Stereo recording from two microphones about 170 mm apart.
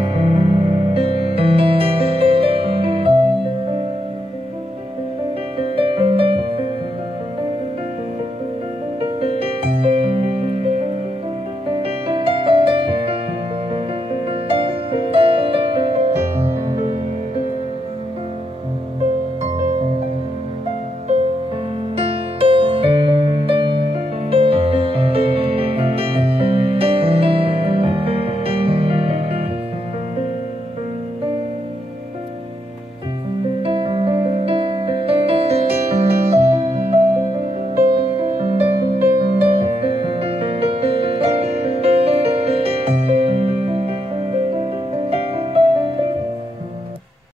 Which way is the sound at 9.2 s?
35° right (ahead or behind).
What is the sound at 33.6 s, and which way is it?
Music, 30° right (ahead or behind).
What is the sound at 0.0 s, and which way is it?
Music, 35° right (ahead or behind).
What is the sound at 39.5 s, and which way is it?
Music, 35° right (ahead or behind).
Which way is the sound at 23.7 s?
30° right (ahead or behind).